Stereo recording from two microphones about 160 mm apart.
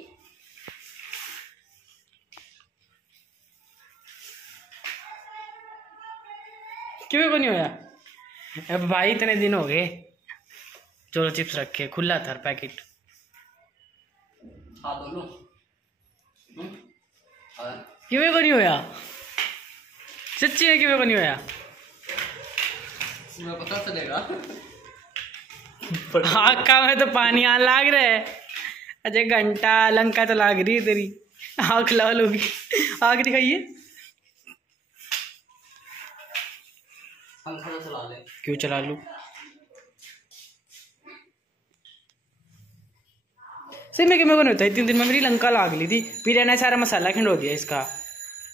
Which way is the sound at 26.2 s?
25° left (ahead or behind).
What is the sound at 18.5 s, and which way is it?
Speech, 35° left (ahead or behind).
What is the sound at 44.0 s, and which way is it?
Speech, 15° left (ahead or behind).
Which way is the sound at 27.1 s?
Centre (ahead or behind).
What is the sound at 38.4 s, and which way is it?
Speech, 5° left (ahead or behind).